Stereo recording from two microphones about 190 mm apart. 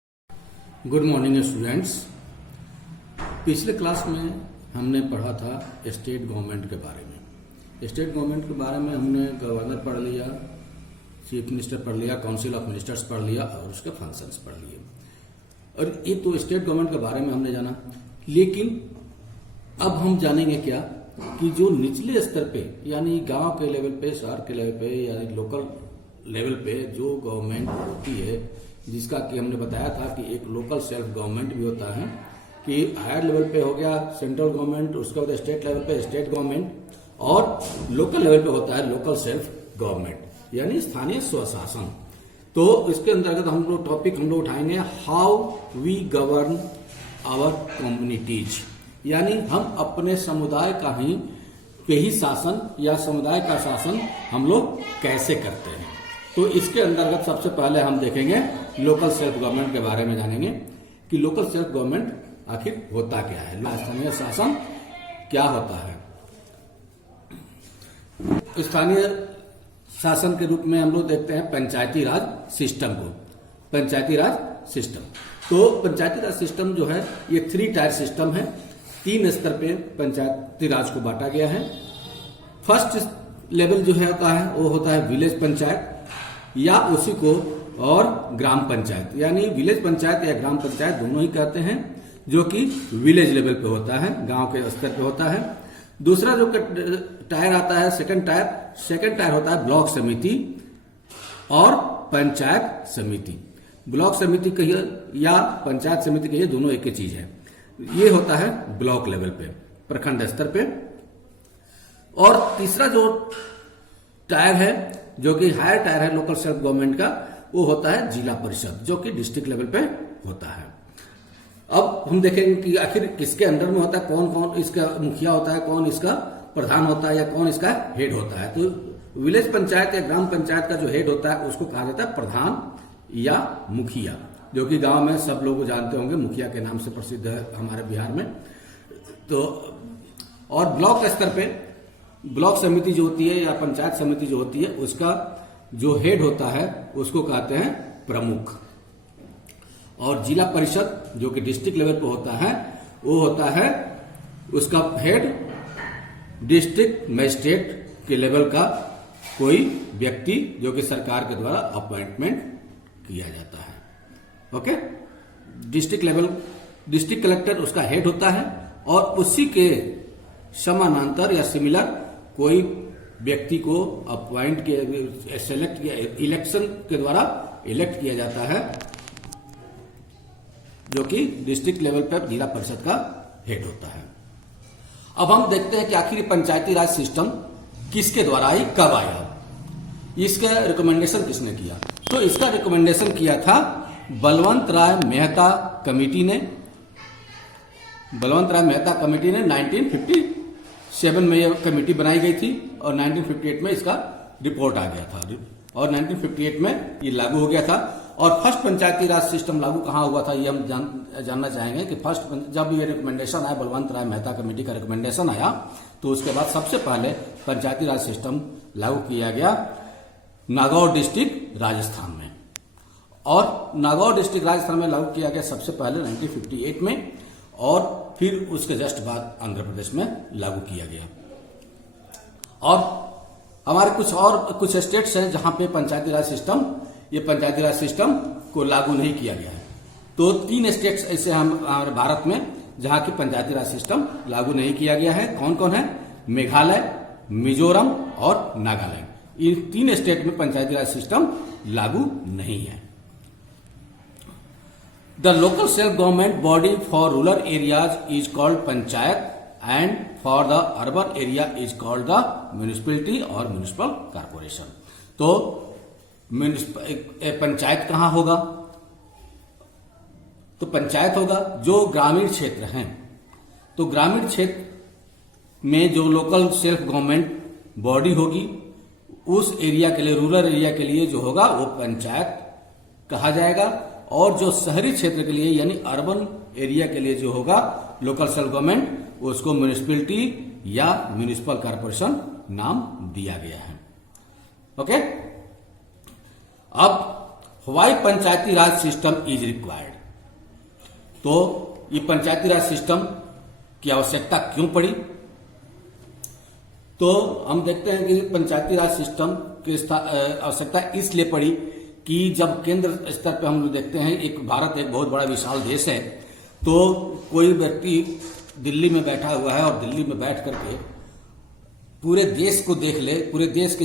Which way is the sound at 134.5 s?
50° left (ahead or behind).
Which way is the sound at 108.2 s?
45° left (ahead or behind).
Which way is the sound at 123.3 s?
45° left (ahead or behind).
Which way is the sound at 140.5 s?
50° left (ahead or behind).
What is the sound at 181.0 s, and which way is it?
A man's voice, 40° left (ahead or behind).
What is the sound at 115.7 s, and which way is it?
Speech, 45° left (ahead or behind).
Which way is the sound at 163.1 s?
45° left (ahead or behind).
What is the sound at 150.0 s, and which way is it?
A man's voice, 40° left (ahead or behind).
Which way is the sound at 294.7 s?
30° left (ahead or behind).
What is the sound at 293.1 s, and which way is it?
A man's voice, 35° left (ahead or behind).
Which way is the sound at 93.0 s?
45° left (ahead or behind).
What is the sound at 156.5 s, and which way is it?
A man's voice, 50° left (ahead or behind).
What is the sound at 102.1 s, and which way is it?
A man's voice, 45° left (ahead or behind).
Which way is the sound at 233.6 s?
30° left (ahead or behind).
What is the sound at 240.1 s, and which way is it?
A man's voice, 30° left (ahead or behind).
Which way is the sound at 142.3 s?
40° left (ahead or behind).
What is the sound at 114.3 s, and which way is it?
A man's voice, 45° left (ahead or behind).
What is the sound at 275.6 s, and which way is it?
A man's voice, 35° left (ahead or behind).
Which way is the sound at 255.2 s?
30° left (ahead or behind).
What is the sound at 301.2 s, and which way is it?
A man's voice, 35° left (ahead or behind).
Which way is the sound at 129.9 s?
50° left (ahead or behind).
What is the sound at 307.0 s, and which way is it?
A man's voice, 35° left (ahead or behind).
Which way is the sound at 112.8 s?
50° left (ahead or behind).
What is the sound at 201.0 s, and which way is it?
A man's voice, 30° left (ahead or behind).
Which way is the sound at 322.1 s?
30° left (ahead or behind).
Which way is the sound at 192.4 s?
35° left (ahead or behind).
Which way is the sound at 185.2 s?
30° left (ahead or behind).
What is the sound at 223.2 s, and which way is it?
A man's voice, 30° left (ahead or behind).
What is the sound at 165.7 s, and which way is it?
A man's voice, 45° left (ahead or behind).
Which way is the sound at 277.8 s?
30° left (ahead or behind).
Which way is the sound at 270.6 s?
35° left (ahead or behind).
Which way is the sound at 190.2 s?
30° left (ahead or behind).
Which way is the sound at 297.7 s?
35° left (ahead or behind).